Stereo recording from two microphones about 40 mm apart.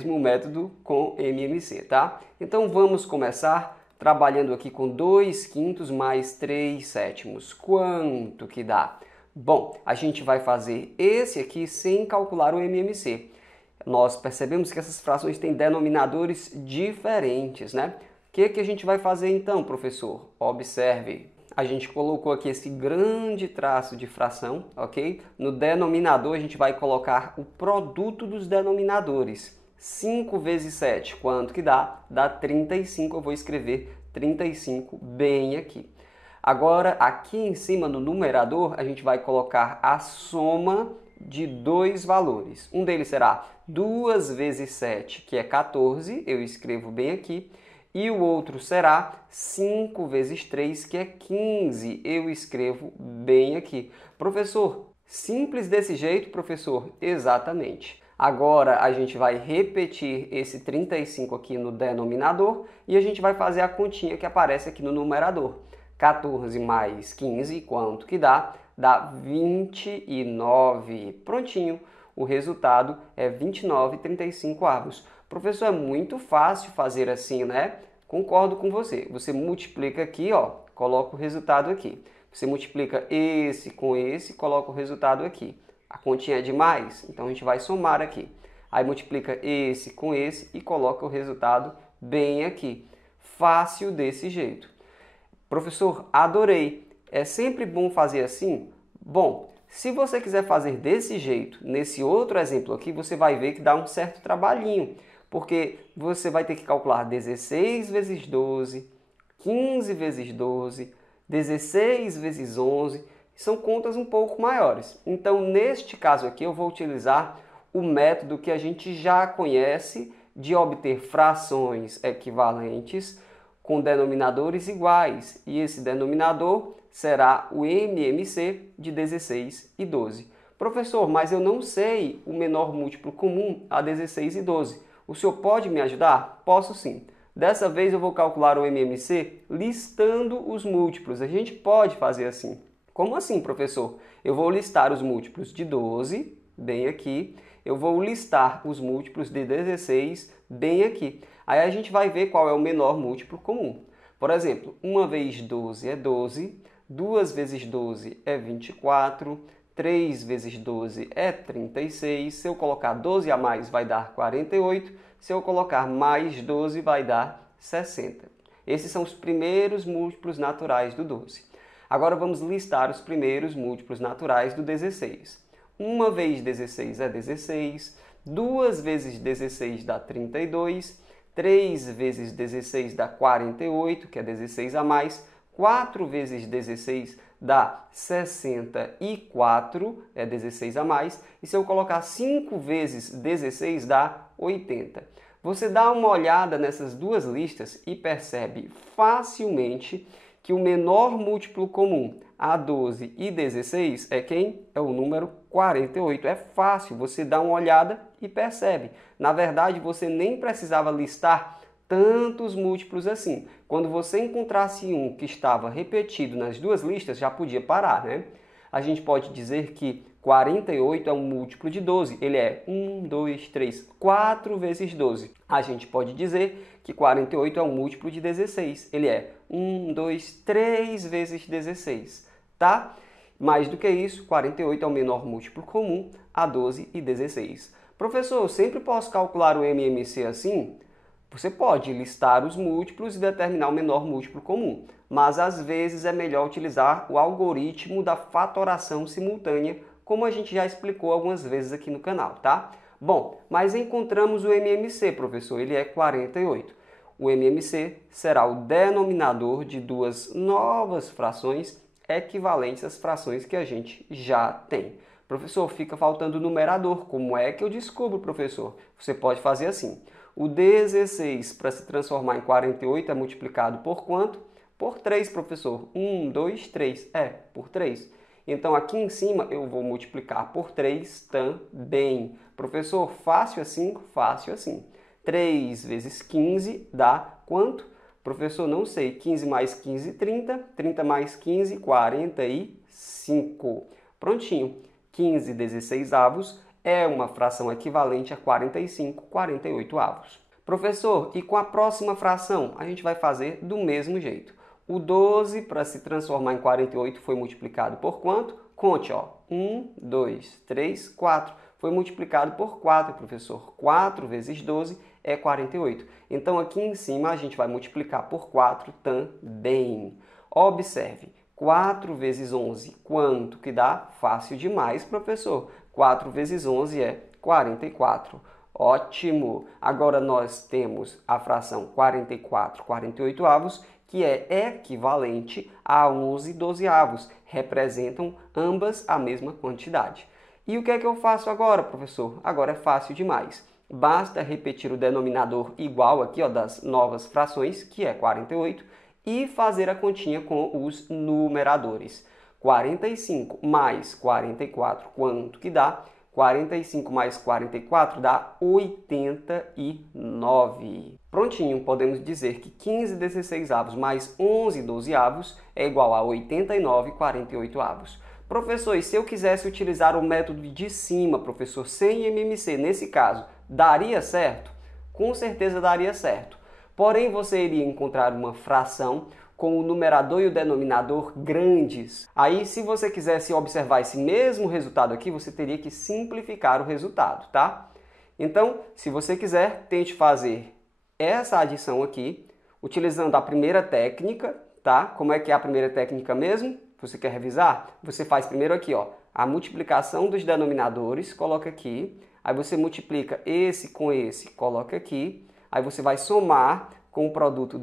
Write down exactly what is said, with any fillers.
mesmo método com M M C, tá? Então vamos começar trabalhando aqui com dois quintos mais três sétimos. Quanto que dá? Bom, a gente vai fazer esse aqui sem calcular o M M C. Nós percebemos que essas frações têm denominadores diferentes, né? O que que a gente vai fazer então, professor? Observe, a gente colocou aqui esse grande traço de fração, ok? No denominador a gente vai colocar o produto dos denominadores. cinco vezes sete, quanto que dá? Dá trinta e cinco, eu vou escrever trinta e cinco bem aqui. Agora, aqui em cima no numerador, a gente vai colocar a soma de dois valores. Um deles será duas vezes sete, que é quatorze, eu escrevo bem aqui. E o outro será cinco vezes três, que é quinze, eu escrevo bem aqui. Professor, simples desse jeito, professor? Exatamente. Agora a gente vai repetir esse trinta e cinco aqui no denominador e a gente vai fazer a continha que aparece aqui no numerador. quatorze mais quinze, quanto que dá? Dá vinte e nove. Prontinho. O resultado é vinte e nove vírgula trinta e cinco avos. Professor, é muito fácil fazer assim, né? Concordo com você. Você multiplica aqui, ó, coloca o resultado aqui. Você multiplica esse com esse, coloca o resultado aqui. A continha é demais, então a gente vai somar aqui. Aí multiplica esse com esse e coloca o resultado bem aqui. Fácil desse jeito. Professor, adorei. É sempre bom fazer assim? Bom, se você quiser fazer desse jeito, nesse outro exemplo aqui, você vai ver que dá um certo trabalhinho. Porque você vai ter que calcular dezesseis vezes doze, quinze vezes doze, dezesseis vezes onze... São contas um pouco maiores. Então, neste caso aqui, eu vou utilizar o método que a gente já conhece de obter frações equivalentes com denominadores iguais. E esse denominador será o M M C de dezesseis e doze. Professor, mas eu não sei o menor múltiplo comum a dezesseis e doze. O senhor pode me ajudar? Posso sim. Dessa vez eu vou calcular o M M C listando os múltiplos. A gente pode fazer assim. Como assim, professor? Eu vou listar os múltiplos de doze, bem aqui. Eu vou listar os múltiplos de dezesseis, bem aqui. Aí a gente vai ver qual é o menor múltiplo comum. Por exemplo, uma vezes doze é doze, duas vezes doze é vinte e quatro, três vezes doze é trinta e seis. Se eu colocar doze a mais, vai dar quarenta e oito. Se eu colocar mais doze, vai dar sessenta. Esses são os primeiros múltiplos naturais do doze. Agora vamos listar os primeiros múltiplos naturais do dezesseis. uma vezes dezesseis é dezesseis, duas vezes dezesseis dá trinta e dois, três vezes dezesseis dá quarenta e oito, que é dezesseis a mais, quatro vezes dezesseis dá sessenta e quatro, é dezesseis a mais, e se eu colocar cinco vezes dezesseis dá oitenta. Você dá uma olhada nessas duas listas e percebe facilmente que o menor múltiplo comum a doze e dezesseis é quem? É o número quarenta e oito. É fácil, você dá uma olhada e percebe. Na verdade, você nem precisava listar tantos múltiplos assim. Quando você encontrasse um que estava repetido nas duas listas, já podia parar, né? A gente pode dizer que quarenta e oito é um múltiplo de doze. Ele é um, dois, três, quatro vezes doze. A gente pode dizer que quarenta e oito é um múltiplo de dezesseis. Ele é um, dois, três vezes dezesseis, tá? Mais do que isso, quarenta e oito é o menor múltiplo comum a doze e dezesseis. Professor, eu sempre posso calcular o M M C assim? Você pode listar os múltiplos e determinar o menor múltiplo comum, mas às vezes é melhor utilizar o algoritmo da fatoração simultânea, como a gente já explicou algumas vezes aqui no canal, tá? Bom, mas encontramos o M M C, professor, ele é quarenta e oito. O M M C será o denominador de duas novas frações equivalentes às frações que a gente já tem. Professor, fica faltando o numerador. Como é que eu descubro, professor? Você pode fazer assim. O dezesseis, para se transformar em quarenta e oito, é multiplicado por quanto? Por três, professor. um, dois, três. É, por três. Então, aqui em cima, eu vou multiplicar por três também. Professor, fácil assim? Fácil assim. três vezes quinze dá quanto? Professor, não sei. quinze mais quinze, trinta. trinta mais quinze, quarenta e cinco. Prontinho. quinze dezesseisavos é uma fração equivalente a quarenta e cinco, quarenta e oito avos. Professor, e com a próxima fração? A gente vai fazer do mesmo jeito. O doze, para se transformar em quarenta e oito, foi multiplicado por quanto? Conte, ó. um, dois, três, quatro. Foi multiplicado por quatro, professor. quatro vezes doze é quarenta e oito. Então, aqui em cima, a gente vai multiplicar por quatro também. Observe. quatro vezes onze, quanto que dá? Fácil demais, professor. quatro vezes onze é quarenta e quatro. Ótimo! Agora nós temos a fração quarenta e quatro, quarenta e oito avos, que é equivalente a onze dozeavos. Representam ambas a mesma quantidade. E o que é que eu faço agora, professor? Agora é fácil demais. Basta repetir o denominador igual aqui, ó, das novas frações, que é quarenta e oito, e fazer a continha com os numeradores. quarenta e cinco mais quarenta e quatro, quanto que dá? quarenta e cinco mais quarenta e quatro dá oitenta e nove. Prontinho, podemos dizer que quinze dezesseisavos mais onze dozeavos é igual a oitenta e nove, quarenta e oito avos. Professor, e se eu quisesse utilizar o método de cima, professor, sem M M C, nesse caso, daria certo? Com certeza daria certo. Porém, você iria encontrar uma fração com o numerador e o denominador grandes. Aí, se você quisesse observar esse mesmo resultado aqui, você teria que simplificar o resultado, tá? Então, se você quiser, tente fazer essa adição aqui, utilizando a primeira técnica, tá? Como é que é a primeira técnica mesmo? Você quer revisar? Você faz primeiro aqui, ó, a multiplicação dos denominadores, coloca aqui. Aí você multiplica esse com esse, coloca aqui. Aí você vai somar com o produto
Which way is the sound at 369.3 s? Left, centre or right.
Centre.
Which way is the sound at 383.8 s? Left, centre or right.
Left.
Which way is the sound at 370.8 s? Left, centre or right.
Centre.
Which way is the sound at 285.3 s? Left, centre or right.
Centre.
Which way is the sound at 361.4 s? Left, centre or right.
Left.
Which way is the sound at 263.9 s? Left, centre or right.
Centre.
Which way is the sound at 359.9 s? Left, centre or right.
Centre.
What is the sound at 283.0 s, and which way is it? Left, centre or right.
Speech, centre.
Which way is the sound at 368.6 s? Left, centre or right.
Left.